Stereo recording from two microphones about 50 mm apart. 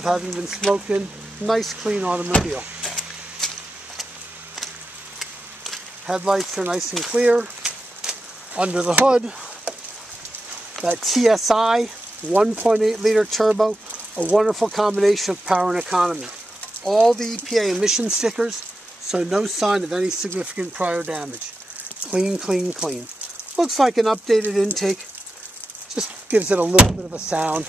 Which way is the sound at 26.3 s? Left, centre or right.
Right.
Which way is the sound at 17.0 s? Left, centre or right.
Centre.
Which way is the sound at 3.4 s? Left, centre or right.
Centre.